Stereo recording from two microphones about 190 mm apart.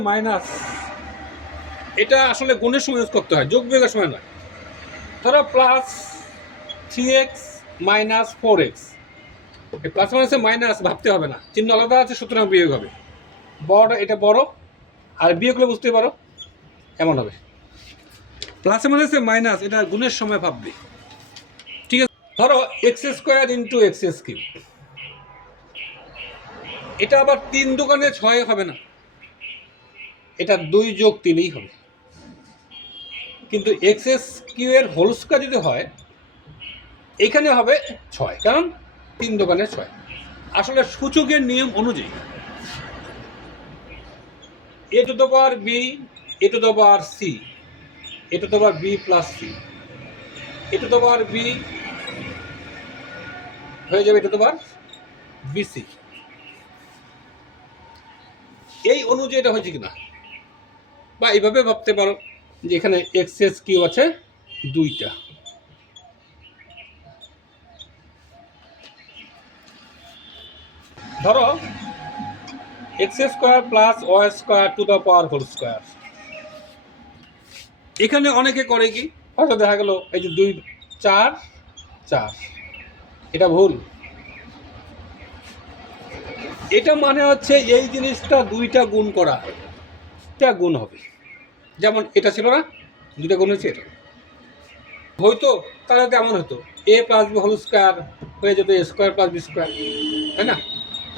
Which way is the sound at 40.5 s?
55° left (ahead or behind).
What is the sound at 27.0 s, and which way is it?
A man's voice, 55° left (ahead or behind).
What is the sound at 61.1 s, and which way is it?
Speech, 65° left (ahead or behind).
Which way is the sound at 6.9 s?
45° left (ahead or behind).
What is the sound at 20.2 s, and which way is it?
Speech, 70° left (ahead or behind).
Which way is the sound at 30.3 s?
45° left (ahead or behind).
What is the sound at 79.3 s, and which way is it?
Speech, 40° left (ahead or behind).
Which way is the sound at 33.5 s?
50° left (ahead or behind).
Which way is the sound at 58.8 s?
60° left (ahead or behind).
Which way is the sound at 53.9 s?
60° left (ahead or behind).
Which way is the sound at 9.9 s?
55° left (ahead or behind).